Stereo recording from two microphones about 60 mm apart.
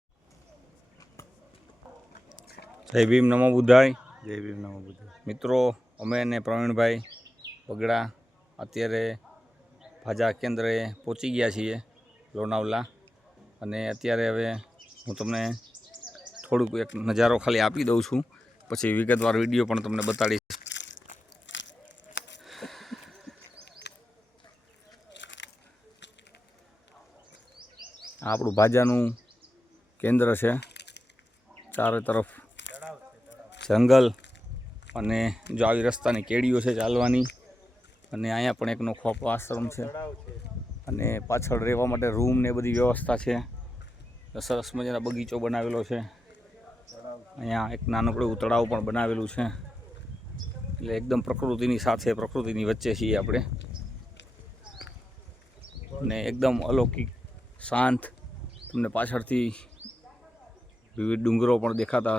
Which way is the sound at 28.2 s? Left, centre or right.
Left.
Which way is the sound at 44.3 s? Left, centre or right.
Centre.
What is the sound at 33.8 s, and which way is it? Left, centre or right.
Speech, centre.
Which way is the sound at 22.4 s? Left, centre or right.
Centre.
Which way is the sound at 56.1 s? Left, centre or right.
Centre.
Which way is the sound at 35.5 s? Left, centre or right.
Right.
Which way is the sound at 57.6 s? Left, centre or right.
Left.